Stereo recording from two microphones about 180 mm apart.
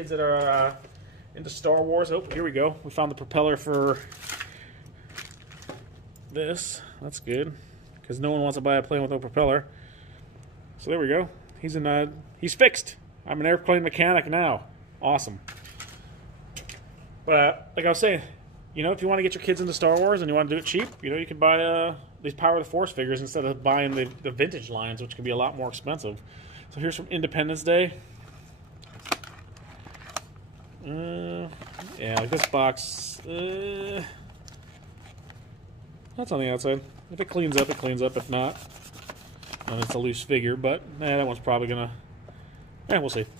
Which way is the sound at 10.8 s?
40° right (ahead or behind).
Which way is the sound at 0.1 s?
60° right (ahead or behind).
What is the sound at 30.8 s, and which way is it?
Speech, 40° right (ahead or behind).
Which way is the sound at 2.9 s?
30° right (ahead or behind).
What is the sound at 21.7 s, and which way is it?
Speech, 40° right (ahead or behind).